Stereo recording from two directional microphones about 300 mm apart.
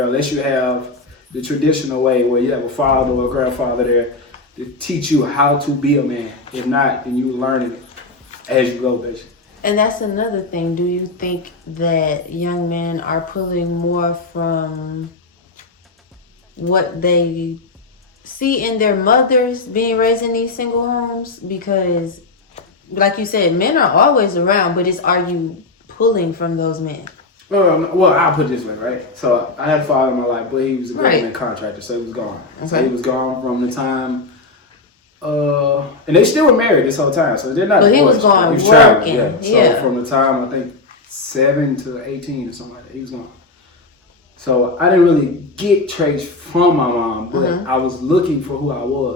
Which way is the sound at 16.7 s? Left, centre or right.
Left.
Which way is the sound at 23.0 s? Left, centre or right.
Left.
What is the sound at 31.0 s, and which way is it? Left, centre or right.
A woman's voice, left.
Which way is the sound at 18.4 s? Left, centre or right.
Left.